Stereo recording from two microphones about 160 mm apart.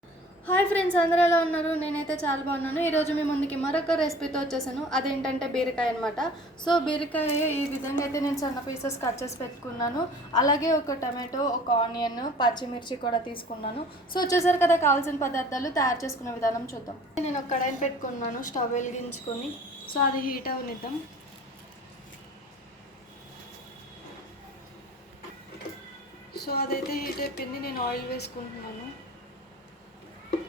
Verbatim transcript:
Hi friends, అందరూ ఎలా ఉన్నారు? నేనైతే చాలా బాగున్నాను. ఈరోజు మీ ముందుకి మరొక రెసిపీతో వచ్చేసాను. అదేంటంటే బీరకాయ అనమాట. సో బీరకాయ ఈ విధంగా అయితే నేను సన్న పీసెస్ కట్ చేసి పెట్టుకున్నాను. అలాగే ఒక టమాటో, ఒక ఆనియన్, పచ్చిమిర్చి కూడా తీసుకున్నాను. సో వచ్చేసరి కదా కావాల్సిన పదార్థాలు తయారు చేసుకునే విధానం చూద్దాం. నేను ఒక కడాయిని పెట్టుకున్నాను, స్టవ్ వెలిగించుకొని. సో అది హీట్ అవనిద్దాం. సో అదైతే హీట్ అయిపోయింది. నేను ఆయిల్ వేసుకుంటున్నాను.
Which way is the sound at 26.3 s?
75° left (ahead or behind).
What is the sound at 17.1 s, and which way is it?
A woman's voice, 45° left (ahead or behind).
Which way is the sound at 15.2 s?
20° left (ahead or behind).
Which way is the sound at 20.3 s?
65° left (ahead or behind).